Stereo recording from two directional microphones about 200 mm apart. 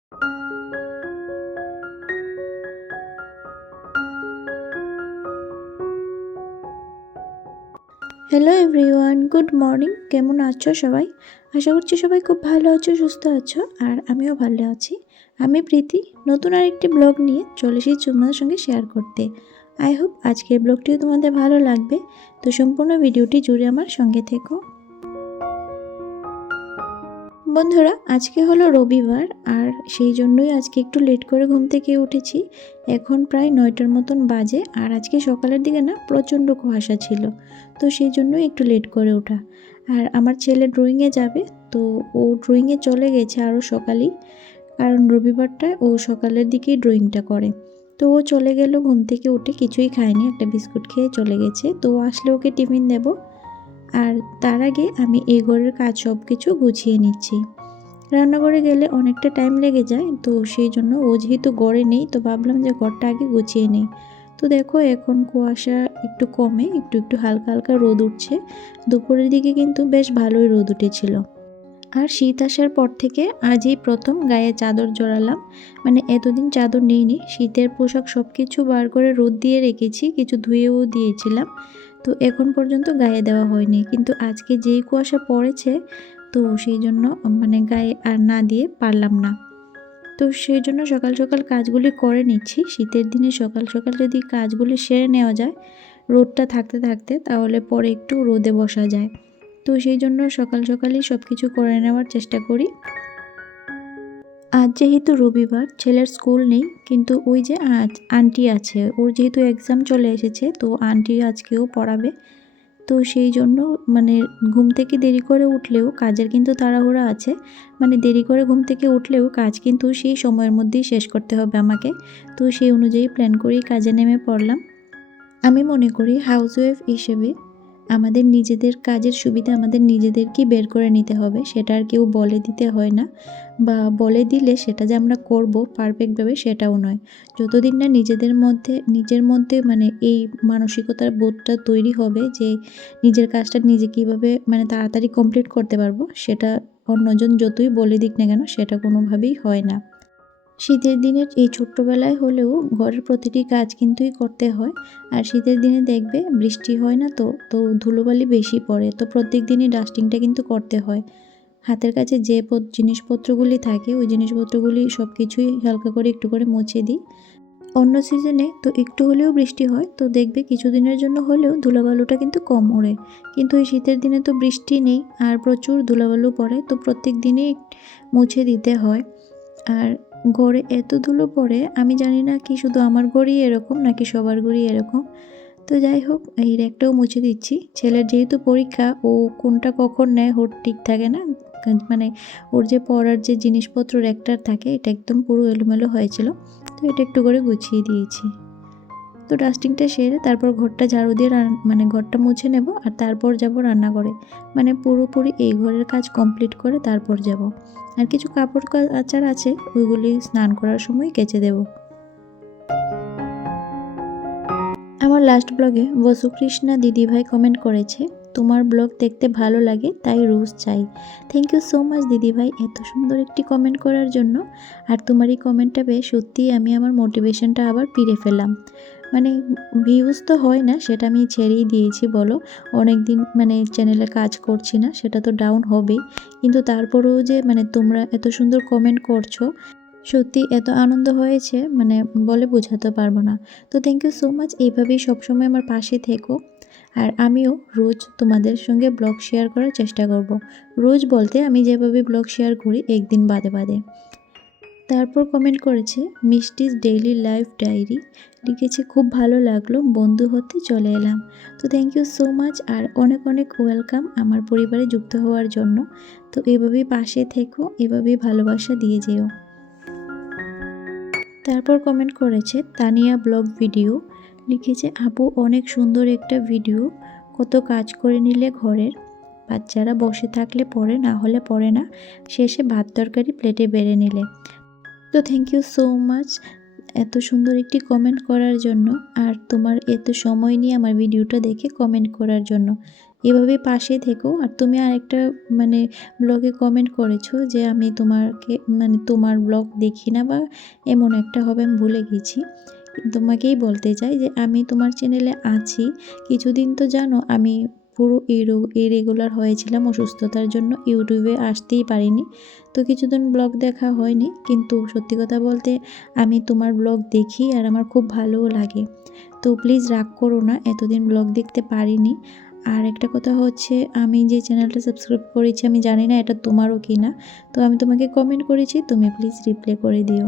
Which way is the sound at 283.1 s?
35° left (ahead or behind).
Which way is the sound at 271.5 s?
35° left (ahead or behind).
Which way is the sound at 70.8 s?
35° left (ahead or behind).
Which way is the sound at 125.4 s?
40° left (ahead or behind).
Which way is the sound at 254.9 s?
35° left (ahead or behind).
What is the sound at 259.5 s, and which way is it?
Speech, 35° left (ahead or behind).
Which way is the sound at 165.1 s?
35° left (ahead or behind).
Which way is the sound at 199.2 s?
35° left (ahead or behind).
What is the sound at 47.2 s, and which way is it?
Speech, 40° left (ahead or behind).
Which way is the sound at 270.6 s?
Centre (ahead or behind).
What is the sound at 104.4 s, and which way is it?
Speech, 40° left (ahead or behind).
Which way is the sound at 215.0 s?
35° left (ahead or behind).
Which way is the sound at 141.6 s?
35° left (ahead or behind).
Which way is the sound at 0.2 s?
Centre (ahead or behind).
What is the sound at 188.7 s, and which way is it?
Speech, 40° left (ahead or behind).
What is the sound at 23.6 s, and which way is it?
A woman's voice, 40° left (ahead or behind).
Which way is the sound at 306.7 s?
35° left (ahead or behind).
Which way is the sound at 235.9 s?
35° left (ahead or behind).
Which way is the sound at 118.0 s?
35° left (ahead or behind).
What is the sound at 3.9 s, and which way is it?
Music, centre (ahead or behind).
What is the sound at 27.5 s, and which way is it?
A woman's voice, 40° left (ahead or behind).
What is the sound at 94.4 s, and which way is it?
Speech, 35° left (ahead or behind).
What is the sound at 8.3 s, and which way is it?
A woman's voice, 40° left (ahead or behind).